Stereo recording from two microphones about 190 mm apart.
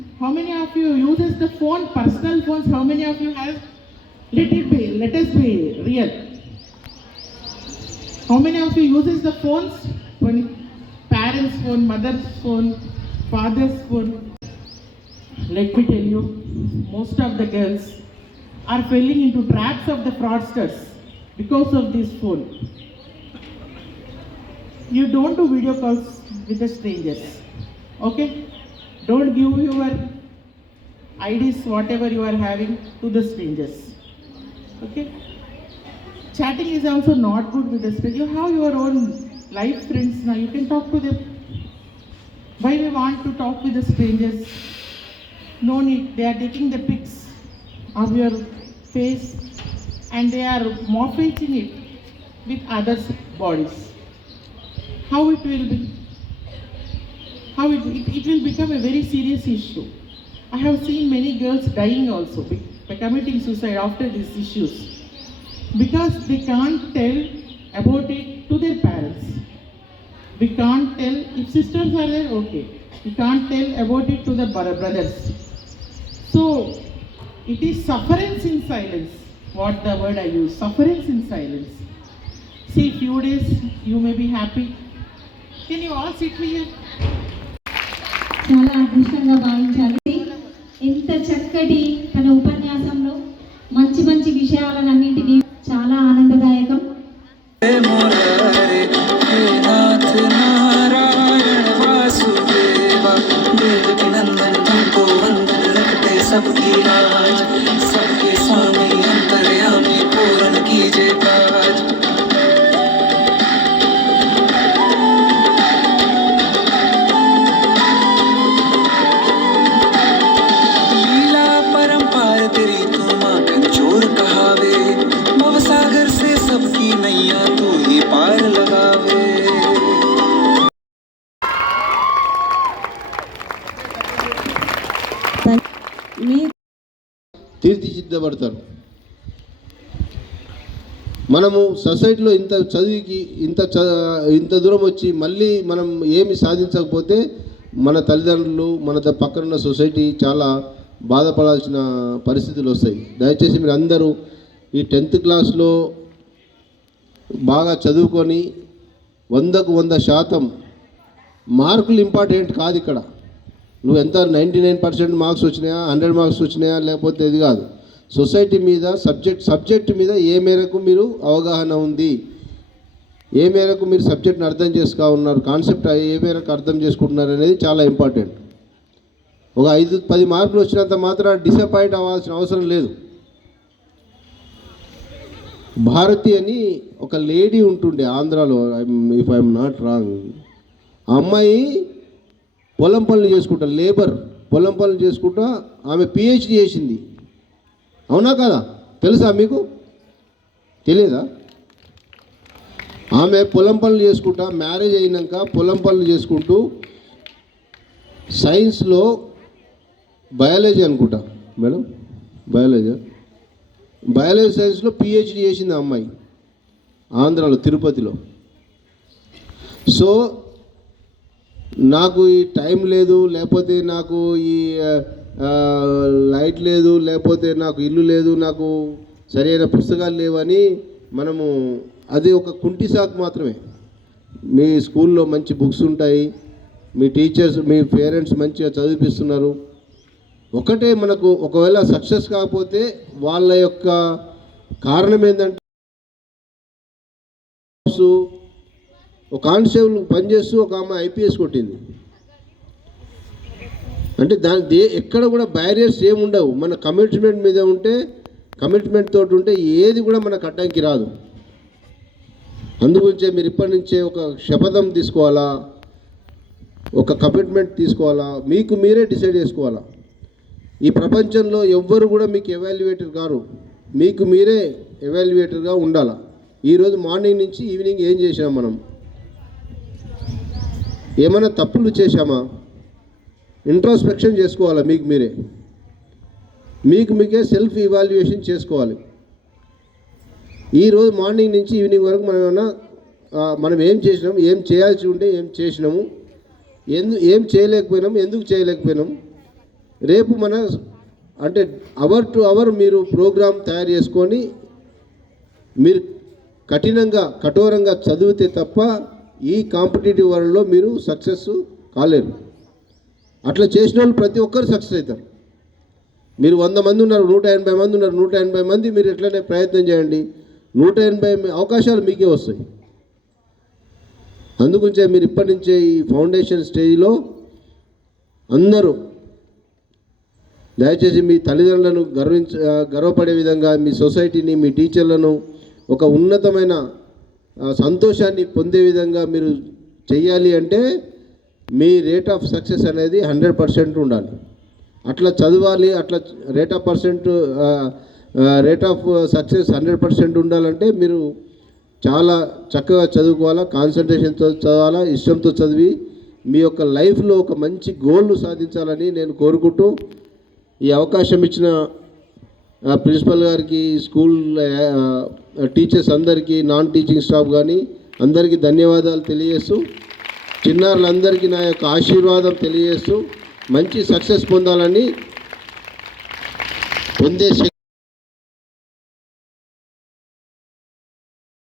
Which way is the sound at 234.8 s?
55° right (ahead or behind).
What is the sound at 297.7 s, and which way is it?
A man's voice, 30° right (ahead or behind).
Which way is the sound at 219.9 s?
35° right (ahead or behind).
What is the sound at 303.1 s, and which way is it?
A man's voice, 30° right (ahead or behind).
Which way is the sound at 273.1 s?
30° right (ahead or behind).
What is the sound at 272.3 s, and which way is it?
A man's voice, 55° right (ahead or behind).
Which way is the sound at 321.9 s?
30° right (ahead or behind).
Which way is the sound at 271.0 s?
30° right (ahead or behind).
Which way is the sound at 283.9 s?
55° right (ahead or behind).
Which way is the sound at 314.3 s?
30° right (ahead or behind).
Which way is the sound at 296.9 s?
55° right (ahead or behind).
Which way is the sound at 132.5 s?
20° left (ahead or behind).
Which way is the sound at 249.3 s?
30° right (ahead or behind).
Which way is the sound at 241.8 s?
30° right (ahead or behind).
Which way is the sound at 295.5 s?
55° right (ahead or behind).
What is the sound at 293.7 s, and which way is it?
A man's voice, 55° right (ahead or behind).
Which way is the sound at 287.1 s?
55° right (ahead or behind).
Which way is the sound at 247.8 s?
30° right (ahead or behind).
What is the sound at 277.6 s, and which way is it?
A man's voice, 55° right (ahead or behind).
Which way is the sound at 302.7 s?
55° right (ahead or behind).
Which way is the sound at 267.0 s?
30° right (ahead or behind).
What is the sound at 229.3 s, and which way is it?
A man's voice, 60° right (ahead or behind).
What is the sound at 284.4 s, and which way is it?
A man's voice, 30° right (ahead or behind).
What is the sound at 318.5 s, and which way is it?
A man's voice, 30° right (ahead or behind).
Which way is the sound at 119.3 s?
85° right.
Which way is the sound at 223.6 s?
60° right (ahead or behind).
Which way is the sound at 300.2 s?
30° right (ahead or behind).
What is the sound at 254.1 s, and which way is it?
A man's voice, 30° right (ahead or behind).